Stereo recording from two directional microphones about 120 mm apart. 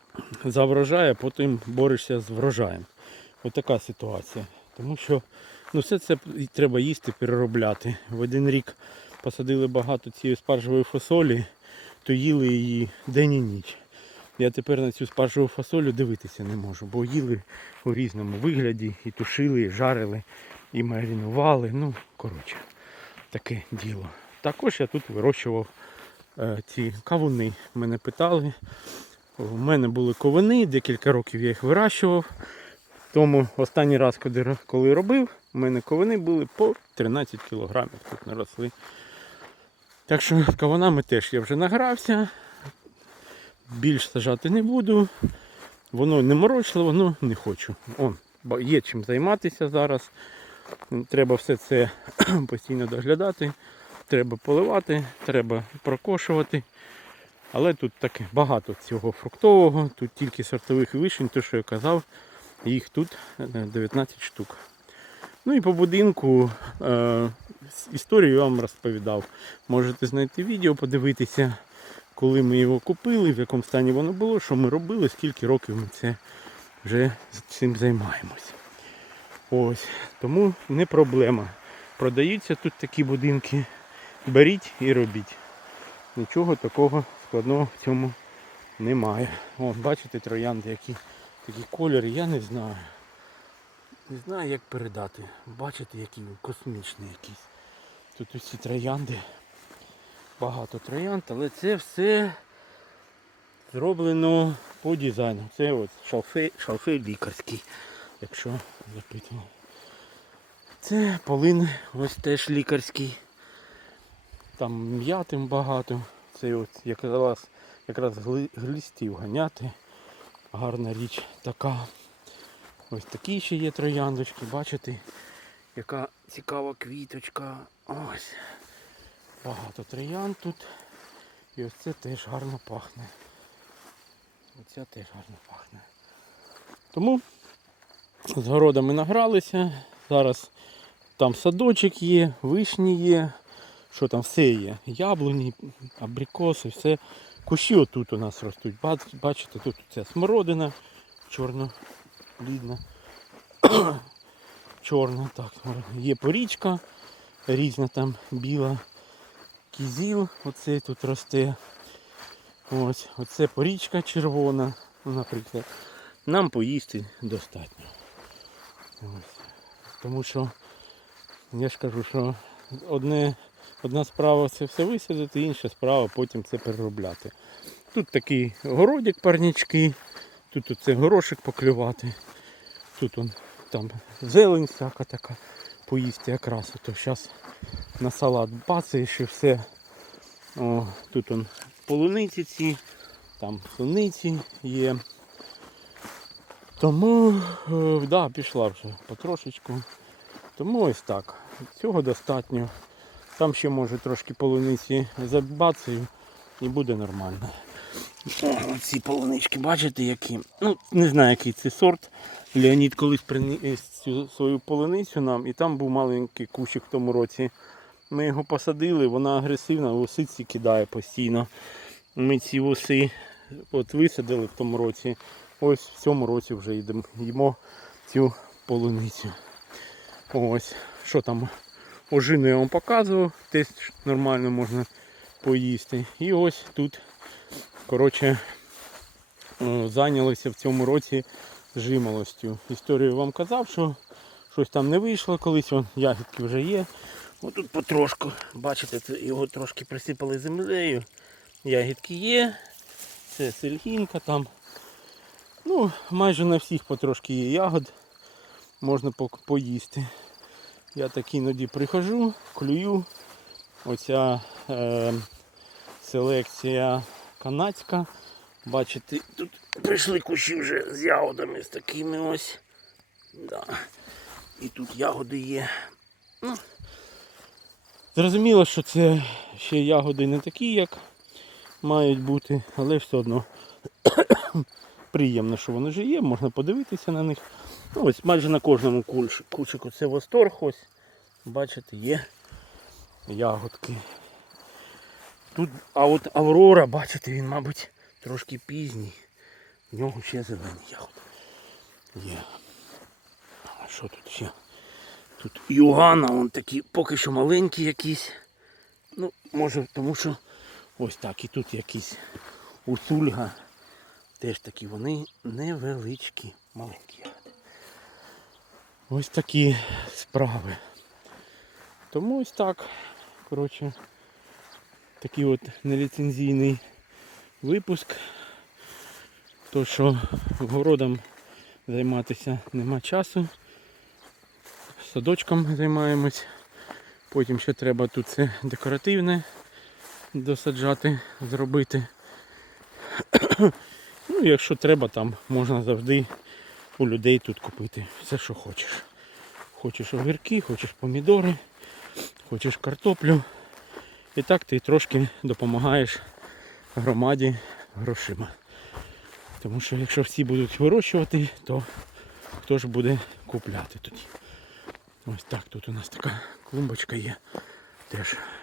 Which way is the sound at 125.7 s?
25° right (ahead or behind).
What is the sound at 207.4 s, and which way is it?
Dog, 45° right (ahead or behind).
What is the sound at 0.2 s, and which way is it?
Speech, 70° right (ahead or behind).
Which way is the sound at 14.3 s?
55° right (ahead or behind).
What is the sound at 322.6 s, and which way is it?
Speech, 50° right (ahead or behind).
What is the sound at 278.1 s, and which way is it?
Speech, 60° right (ahead or behind).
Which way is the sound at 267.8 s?
55° right (ahead or behind).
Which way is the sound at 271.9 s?
35° right (ahead or behind).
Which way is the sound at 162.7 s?
50° right (ahead or behind).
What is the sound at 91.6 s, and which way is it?
Speech, 40° right (ahead or behind).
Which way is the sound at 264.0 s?
55° right (ahead or behind).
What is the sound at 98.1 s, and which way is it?
Speech, 50° right (ahead or behind).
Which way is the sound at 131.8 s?
45° right (ahead or behind).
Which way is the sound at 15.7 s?
60° right (ahead or behind).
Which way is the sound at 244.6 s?
35° right (ahead or behind).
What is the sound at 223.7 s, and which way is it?
Speech, 40° right (ahead or behind).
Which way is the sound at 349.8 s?
50° right (ahead or behind).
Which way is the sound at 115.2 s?
40° right (ahead or behind).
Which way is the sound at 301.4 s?
50° right (ahead or behind).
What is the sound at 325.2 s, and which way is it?
Speech, 60° right (ahead or behind).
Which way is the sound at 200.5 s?
30° right (ahead or behind).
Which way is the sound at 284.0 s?
30° right (ahead or behind).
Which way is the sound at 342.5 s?
35° right (ahead or behind).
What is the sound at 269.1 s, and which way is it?
Speech, 35° right (ahead or behind).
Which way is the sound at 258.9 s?
55° right (ahead or behind).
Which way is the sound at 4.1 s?
70° right (ahead or behind).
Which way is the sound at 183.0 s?
45° right (ahead or behind).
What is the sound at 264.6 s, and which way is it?
Speech, 45° right (ahead or behind).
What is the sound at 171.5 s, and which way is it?
Speech, 45° right (ahead or behind).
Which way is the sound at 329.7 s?
65° right (ahead or behind).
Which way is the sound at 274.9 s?
35° right (ahead or behind).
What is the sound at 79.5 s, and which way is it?
Speech, 40° right (ahead or behind).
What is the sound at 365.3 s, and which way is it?
Speech, 55° right (ahead or behind).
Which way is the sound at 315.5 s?
35° right (ahead or behind).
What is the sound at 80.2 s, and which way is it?
Speech, 15° right (ahead or behind).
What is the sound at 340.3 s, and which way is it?
Speech, 60° right (ahead or behind).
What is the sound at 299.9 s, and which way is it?
Speech, 15° right (ahead or behind).